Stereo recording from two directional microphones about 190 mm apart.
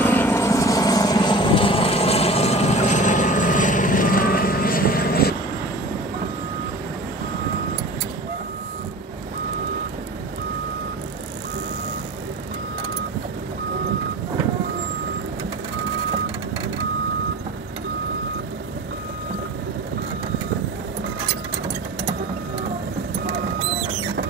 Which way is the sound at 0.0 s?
10° left (ahead or behind).